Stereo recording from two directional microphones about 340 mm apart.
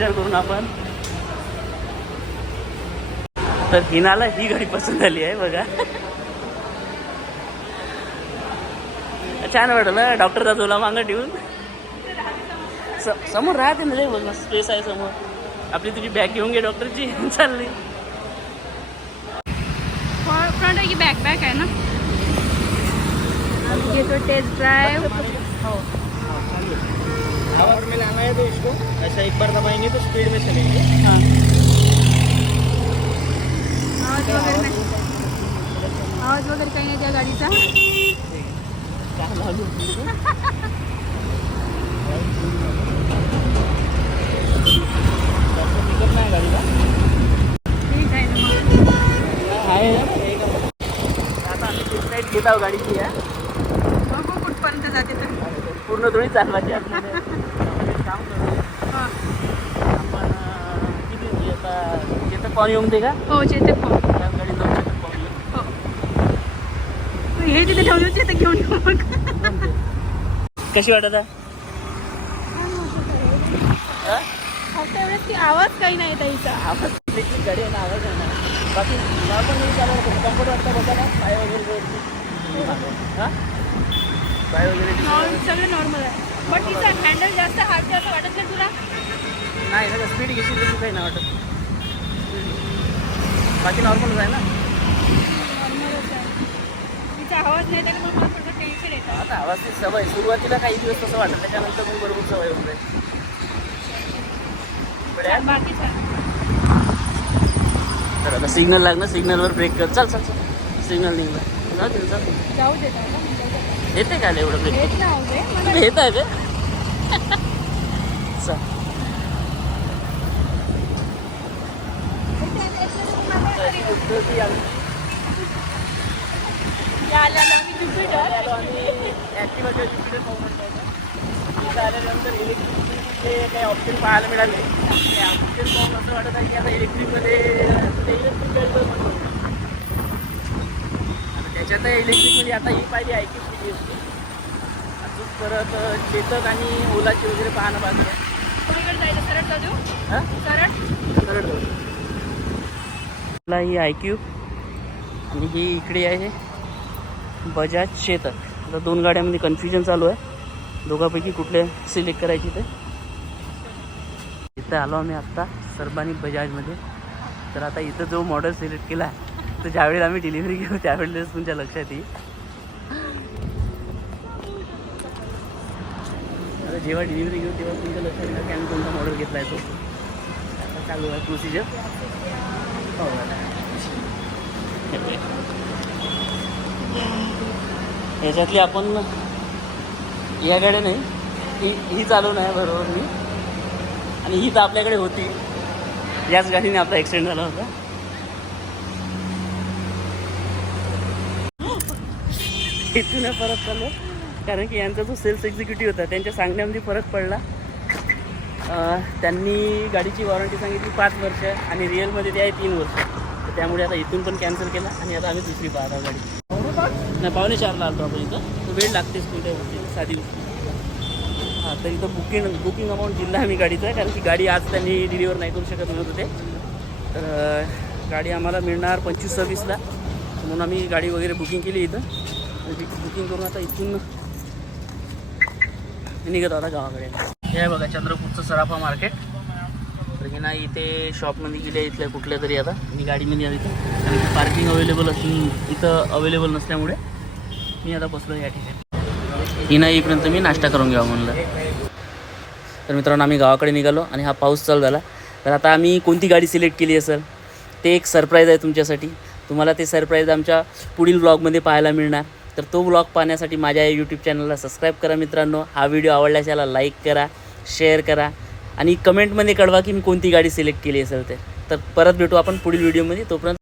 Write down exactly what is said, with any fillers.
करून आपण तर हिनाला ही गाडी पसंत आली आहे बघा. छान वाटलं डॉक्टरचा झोला मागं ठेवून. समोर राहते ना बोल स्पेस आहे समोर. आपली तुझी बॅग घेऊन घे डॉक्टरची चालली. फ्रंट आहे की बॅक बॅक आहे ना. आम्ही घेतो टेस्ट ड्राइव. हो और में लाना है तो इसको ऐसा एक बार दबाएंगे तो स्पीड में चलेंगे. हाँ आवाज वगैरे नाही आवाज वगैरे काही नाही त्या गाडीचा. नाही गाडीला ठीक आहे ना मग आहे आता आम्ही टेस्ट राईड घेत आहोत गाडीची. आहे बघू कुठपर्यंत जाते तर पूर्ण थोडी चालवायची आपल्याला. काम करू आपण किती आता चेतक पाहून येऊन दे का. हो चेतक पाहून गाडी जाऊन चेतक पाहून येऊ. हो हे तिथे ठेवून चेतक घेऊन येऊ. मग कशी वाटत आहे. फक्त एवढंच की आवाज काही नाही ताईचा. आवाज इलेक्ट्रिक गाडी आहे ना आवाज आहे ना. बाकी नॉर्मल नाही चालवत कम्फर्ट वाटतं बघा. पाय वगैरे हां पाय वगैरे सगळं नॉर्मल आहे. बट तिचा हँडल जास्त हार्ड असं वाटत नाही तुला. नाही ना स्पीड घेशील तशी काही नाही वाटत. बाकी नॉर्मलच आहे ना. नॉर्मलच आहे. तिचा आवाज नाही त्याला मला थोडं टेन्शन येतं. आता आवाजची सवय सुरुवातीला काही दिवस तसं वाटत त्याच्यानंतर मग बरोबर सवय होऊन जाईल. बाकी तर आता सिग्नल लागणार. सिग्नलवर ब्रेक कर. चल चल चल सिग्नल निघला जाऊ दे चल जाऊ दे. येते का एवढं ब्रेक येत आहे ते. ॲक्टिव्हाच्या ज्युपिटर पाहू म्हणतो होतं. आल्यानंतर इलेक्ट्रिकचे काही ऑप्शन पाहायला मिळाले. ते ऑप्शन पाहून असं वाटत आहे की आता इलेक्ट्रिकमध्ये इलेक्ट्रिक वेहिकल म्हणतो. आता त्याच्यात इलेक्ट्रिकमध्ये आता ही पाहिजे आय क्यू सी असते. अजून परत चेतक आणि ओलाची वगैरे पाहणं बाजू आहे. कुणीकडे जायचं सरळ जाऊ. हां सरळ सरळ जाऊ. ही आय क्यू आणि ही इकडे आहे बजाज चेतक. आता दोन गाड्यामध्ये कन्फ्युजन चालू आहे. दोघांपैकी कुठले सिलेक्ट करायची ते. इथं आलो आम्ही आत्ता सरबानी बजाजमध्ये. तर आता इथं जो मॉडेल सिलेक्ट केला आहे तर ज्यावेळेस आम्ही डिलिव्हरी घेऊ त्यावेळेस तुमच्या लक्षात येईल. आता जेव्हा डिलिव्हरी घेऊ तेव्हा तुमच्या लक्षात येईल की आम्ही कोणता मॉडेल घेतला आहे तो. आता चालू आहे प्रोसिजर. हो याच्यातली आपण या गाड्या नाही ही ही चालवून आहे बरोबर मी. आणि ही तर आपल्याकडे होती. याच गाडीने आपला ॲक्सिडेंट झाला होता. इथून परत चाललो कारण की यांचा जो सेल्स एक्झिक्युटिव्ह होता त्यांच्या सांगण्यामध्ये फरक पडला. त्यांनी गाडीची वॉरंटी सांगितली पाच वर्ष आणि रिअलमध्ये ते आहे तीन वर्ष. तर त्यामुळे आता इथून पण कॅन्सल केला आणि आता आम्ही दुसरी पाहत आहोत गाडी. नाही पावणे चारला आलो आपण इथं. तो वेळ लागतेच कोणत्या गोष्टी साधी गोष्टी. हां तर इथं बुकिंग बुकिंग अमाऊंट दिला आम्ही गाडीचा कारण की गाडी आज त्यांनी डिलिव्हर नाही करू शकत म्हणत होते. तर गाडी आम्हाला मिळणार पंचवीस सव्वीसला म्हणून आम्ही गाडी वगैरे बुकिंग केली इथं. बुकिंग करून आता इथून निघत होता गावाकडे. हे आहे बघा चंद्रपूरचं सराफा मार्केट. तर की नाही इथे शॉपमध्ये गेले इथल्या कुठल्या तरी. आता मी गाडीमध्ये आली इथं आणि पार्किंग अवेलेबल असून इथं अवेलेबल नसल्यामुळे मी आता बसलो या ठिकाणी. ही नाही इपर्यंत मी नाश्ता करून घ्यावा म्हणलं. तर मित्रांनो आम्ही गावाकडे निघालो आणि हा पाऊस चालू झाला. तर आता आम्ही कोणती गाडी सिलेक्ट केली आहे सर ते एक सरप्राईज आहे तुमच्यासाठी. तुम्हाला ते सरप्राईज आमच्या पुढील व्लॉगमध्ये पाहायला मिळणार. तर तो व्लॉग पाहण्यासाठी माझ्या यूट्यूब चॅनलला सबस्क्राईब करा मित्रांनो. हा व्हिडिओ आवडल्यास याला लाईक करा, शेअर करा आणि कमेंटमध्ये कळवा की मी कोणती गाडी सिलेक्ट केली असेल ते. तर परत भेटू आपण पुढील व्हिडिओमध्ये. तोपर्यंत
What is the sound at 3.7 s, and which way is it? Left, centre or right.
Speech, centre.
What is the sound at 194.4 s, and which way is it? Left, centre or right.
Speech, centre.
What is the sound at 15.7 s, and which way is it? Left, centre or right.
Speech, centre.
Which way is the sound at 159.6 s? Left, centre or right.
Centre.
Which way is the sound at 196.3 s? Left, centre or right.
Centre.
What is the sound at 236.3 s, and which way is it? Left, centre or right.
Speech, centre.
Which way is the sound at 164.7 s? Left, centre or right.
Centre.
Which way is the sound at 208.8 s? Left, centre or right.
Centre.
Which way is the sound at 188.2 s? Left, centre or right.
Centre.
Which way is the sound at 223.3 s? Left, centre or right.
Centre.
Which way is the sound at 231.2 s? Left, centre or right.
Centre.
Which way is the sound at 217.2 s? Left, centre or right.
Centre.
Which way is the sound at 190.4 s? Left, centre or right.
Centre.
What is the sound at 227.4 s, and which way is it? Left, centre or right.
Speech, centre.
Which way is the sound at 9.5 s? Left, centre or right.
Centre.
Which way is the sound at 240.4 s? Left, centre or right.
Centre.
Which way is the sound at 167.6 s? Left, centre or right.
Centre.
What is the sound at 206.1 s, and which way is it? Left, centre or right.
Speech, centre.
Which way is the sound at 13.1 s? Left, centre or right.
Centre.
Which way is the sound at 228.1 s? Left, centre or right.
Centre.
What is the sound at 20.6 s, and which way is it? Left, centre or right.
Vehicle, centre.